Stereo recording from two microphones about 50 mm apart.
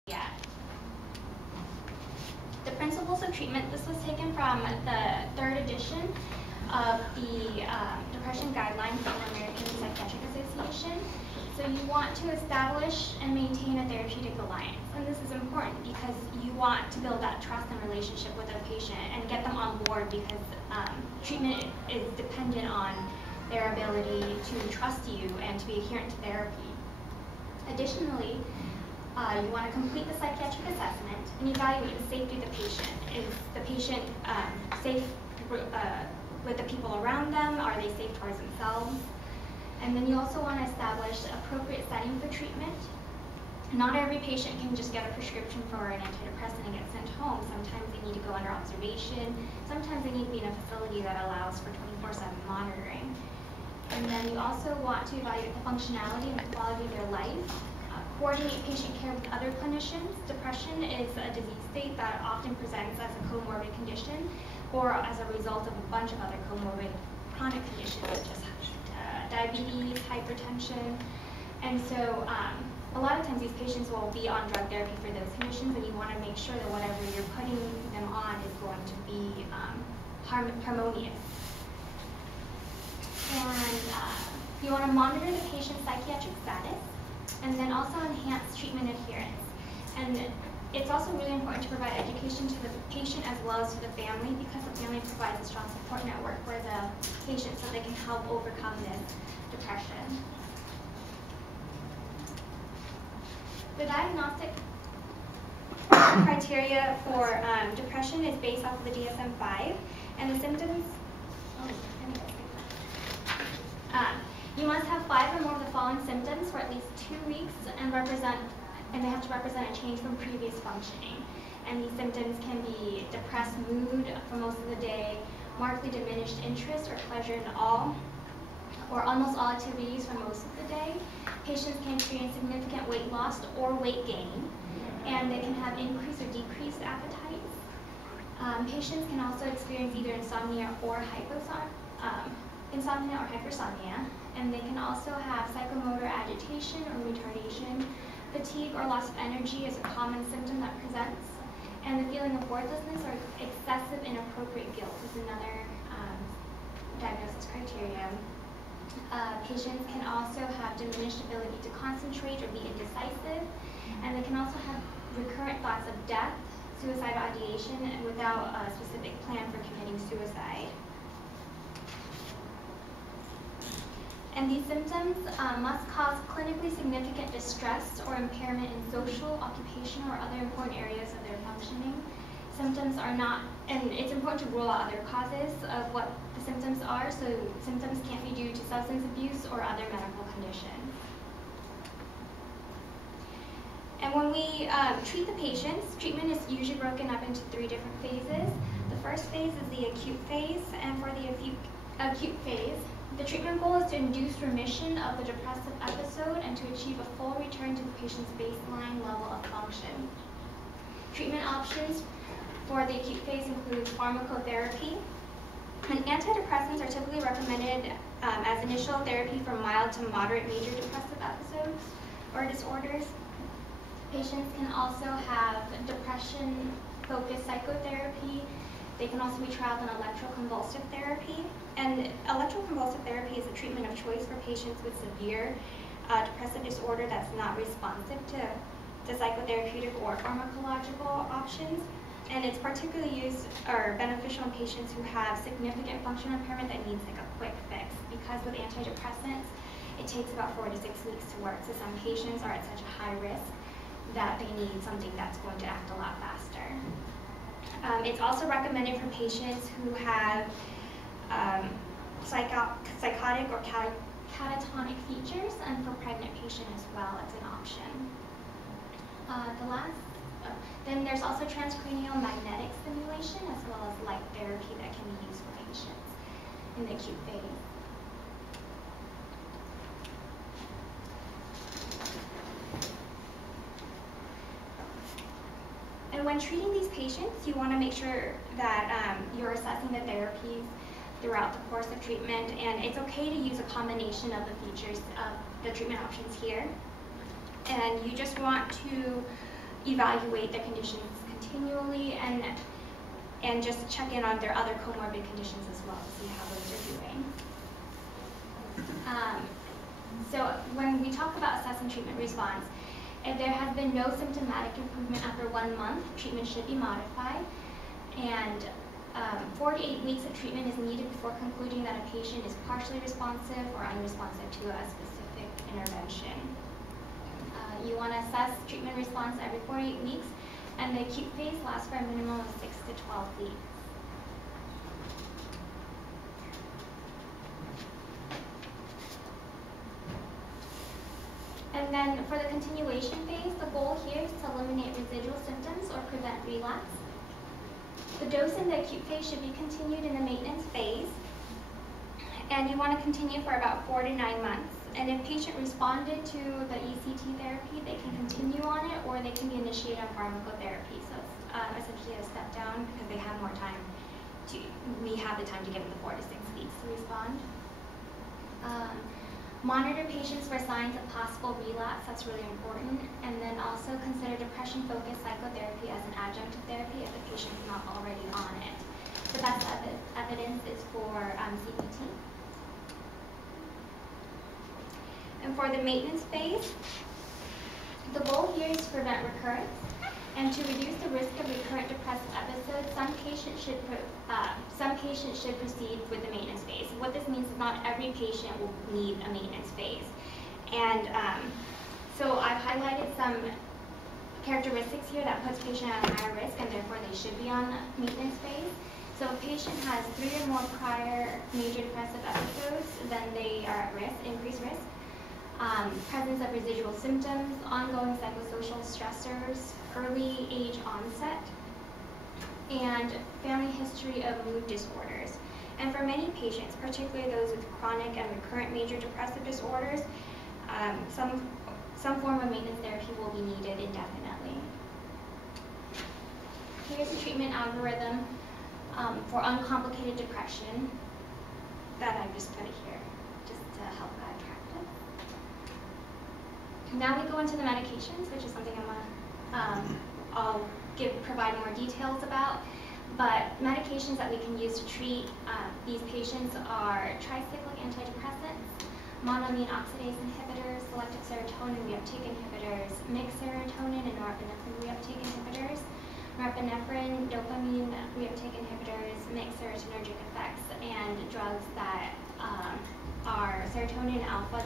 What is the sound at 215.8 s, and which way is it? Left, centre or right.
A woman's voice, centre.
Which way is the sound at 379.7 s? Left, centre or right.
Centre.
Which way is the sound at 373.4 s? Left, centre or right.
Centre.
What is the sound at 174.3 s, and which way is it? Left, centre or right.
A woman's voice, centre.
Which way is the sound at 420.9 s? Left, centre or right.
Centre.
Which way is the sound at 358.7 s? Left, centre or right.
Centre.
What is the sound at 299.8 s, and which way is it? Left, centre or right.
A woman's voice, centre.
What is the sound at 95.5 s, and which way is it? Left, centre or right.
A woman's voice, centre.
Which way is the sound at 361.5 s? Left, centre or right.
Centre.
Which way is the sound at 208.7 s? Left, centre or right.
Centre.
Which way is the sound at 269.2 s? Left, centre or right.
Centre.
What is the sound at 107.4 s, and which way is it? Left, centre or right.
A woman's voice, centre.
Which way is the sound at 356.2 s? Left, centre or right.
Centre.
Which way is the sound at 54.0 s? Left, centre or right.
Centre.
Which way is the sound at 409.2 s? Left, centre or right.
Centre.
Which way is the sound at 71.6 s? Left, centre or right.
Centre.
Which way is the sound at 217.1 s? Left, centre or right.
Left.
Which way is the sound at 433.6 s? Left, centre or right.
Centre.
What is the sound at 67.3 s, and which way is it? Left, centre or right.
A woman's voice, centre.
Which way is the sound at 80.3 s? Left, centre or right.
Centre.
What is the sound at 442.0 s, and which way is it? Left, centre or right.
A woman's voice, centre.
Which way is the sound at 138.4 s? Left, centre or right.
Centre.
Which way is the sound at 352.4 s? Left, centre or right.
Centre.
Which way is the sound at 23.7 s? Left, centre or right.
Centre.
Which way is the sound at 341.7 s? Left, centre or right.
Centre.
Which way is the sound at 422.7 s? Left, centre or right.
Centre.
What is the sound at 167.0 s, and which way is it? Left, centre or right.
A woman's voice, centre.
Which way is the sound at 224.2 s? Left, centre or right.
Centre.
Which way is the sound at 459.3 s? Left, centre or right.
Centre.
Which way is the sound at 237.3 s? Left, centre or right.
Centre.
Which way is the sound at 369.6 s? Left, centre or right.
Centre.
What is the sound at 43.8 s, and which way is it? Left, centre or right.
A woman's voice, centre.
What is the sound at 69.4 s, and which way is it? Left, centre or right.
A woman's voice, centre.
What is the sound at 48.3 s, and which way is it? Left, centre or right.
A woman's voice, centre.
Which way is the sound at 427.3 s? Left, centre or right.
Centre.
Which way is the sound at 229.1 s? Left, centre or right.
Centre.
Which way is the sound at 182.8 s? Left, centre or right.
Centre.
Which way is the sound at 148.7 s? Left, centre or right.
Centre.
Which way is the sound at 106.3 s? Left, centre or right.
Centre.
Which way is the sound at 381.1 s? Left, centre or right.
Centre.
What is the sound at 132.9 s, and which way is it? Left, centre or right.
A woman's voice, centre.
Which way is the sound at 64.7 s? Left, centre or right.
Centre.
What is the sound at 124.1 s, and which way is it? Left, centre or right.
A woman's voice, centre.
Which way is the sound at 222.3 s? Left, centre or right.
Centre.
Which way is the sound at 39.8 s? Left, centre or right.
Centre.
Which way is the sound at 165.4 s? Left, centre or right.
Centre.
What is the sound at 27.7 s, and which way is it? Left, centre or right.
A woman's voice, centre.